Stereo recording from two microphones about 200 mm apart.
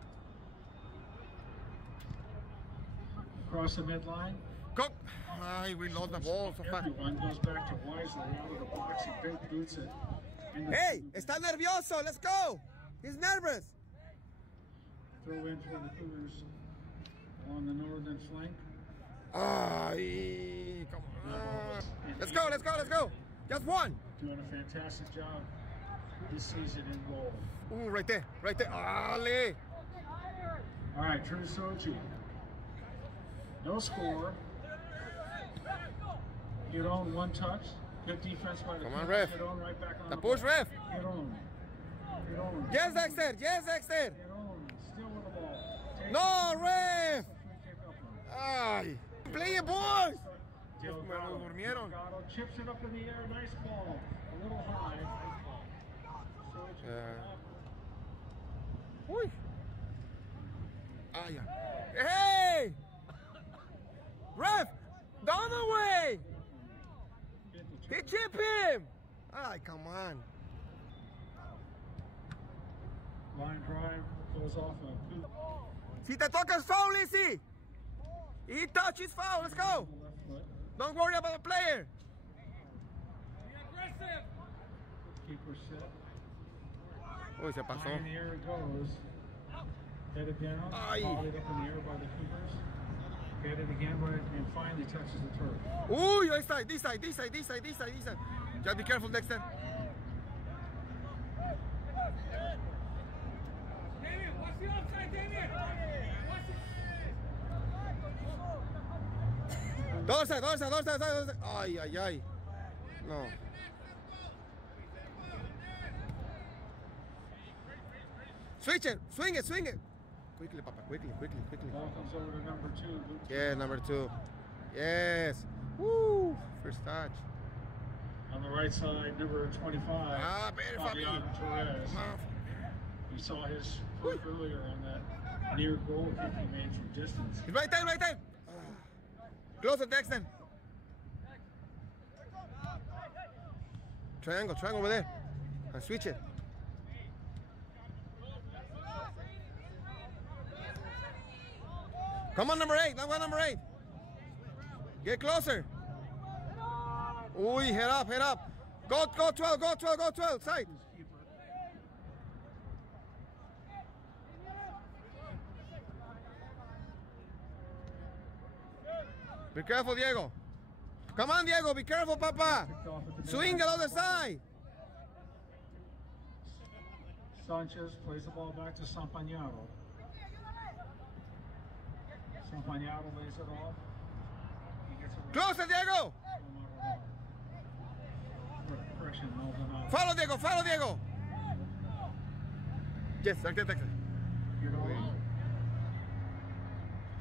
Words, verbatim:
Across the midline. Go! Aye, we lost the ball. So everyone goes back to Wisely out of the box. He big boots it. Hey, está nervioso. Let's go. He's nervous. Throw in for the Cougars on the northern flank. Aye, come on. Let's go, let's go, let's go. Just one. Doing a fantastic job this season in goal. Ooh, right there, right there. Ali. All right, True Sochi. No score. Get on one touch. Good defense by the Come on, ref. Get on right back on the, the push, ref. Get on. Get on. Yes, Dexter. Yes, Dexter. Get on. Still with the ball. Take no, ref. Ay. Play it, boys. Delgado. Delgado chips it up in the air. Nice ball. A little high. Nice ball. Sochi. Yeah. Uy. Ah, yeah. Hey. Ref. Down the way. He chip him! Ay, come on. Line drive goes off a boot. Si te tocas foul, Lizzie! He touches foul, let's go! Don't worry about the player! Be aggressive! Keeper set. Uy, se pasó. In the air it goes. Headed down. Ay. Volleyed up in the air by the Cougars. Get it again, and finally touches the turf. Ooh, this side, this side, this side, this side, this side, this side. Just be careful, Dexter. Damien, what's the offside, Damien? Dos side, dos side, dos side, dos side. Ay, ay, ay. No. Switch it, swing it, swing it. Quickly, Papa, quickly, quickly, quickly. Ball comes over to number two. Yeah, number two. Yes. Woo! First touch. On the right side, number twenty-five. Ah, Fabian Torres. We saw his work earlier on that near goal kick he made from distance. He's right there, right there. Closer, Dexter. Triangle, triangle over there. And switch it. Come on, number eight. Come on, number eight. Get closer. Uy, head up, head up. Go, go twelve, go twelve, go twelve. Side. Be careful, Diego. Come on, Diego. Be careful, Papa. Swing it on the side. Sanchez plays the ball back to Sampagnaro. Sampagnaro lays it off. He gets it closer, Diego! Follow, Diego, follow, Diego! Yes, take it, take it.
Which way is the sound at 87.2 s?
10° left (ahead or behind).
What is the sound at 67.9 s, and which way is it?
Speech, 10° left (ahead or behind).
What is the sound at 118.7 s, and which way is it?
A man's voice, 5° left (ahead or behind).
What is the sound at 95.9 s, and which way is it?
Speech, 10° left (ahead or behind).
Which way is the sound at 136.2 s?
10° right (ahead or behind).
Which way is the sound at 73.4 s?
65° left (ahead or behind).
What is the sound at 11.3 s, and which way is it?
A man's voice, 30° left (ahead or behind).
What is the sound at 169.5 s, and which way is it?
A man's voice, 5° left (ahead or behind).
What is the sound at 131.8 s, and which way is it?
Vehicle, centre (ahead or behind).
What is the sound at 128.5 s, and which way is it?
Speech, 5° right (ahead or behind).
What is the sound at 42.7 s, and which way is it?
Speech, 10° left (ahead or behind).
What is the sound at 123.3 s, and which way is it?
A man's voice, 5° left (ahead or behind).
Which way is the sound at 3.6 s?
20° left (ahead or behind).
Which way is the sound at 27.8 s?
5° left (ahead or behind).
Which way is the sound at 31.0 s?
15° left (ahead or behind).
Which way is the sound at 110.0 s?
5° left (ahead or behind).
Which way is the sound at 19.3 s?
10° left (ahead or behind).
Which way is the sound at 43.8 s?
10° left (ahead or behind).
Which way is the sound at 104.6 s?
45° left (ahead or behind).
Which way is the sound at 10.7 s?
15° left (ahead or behind).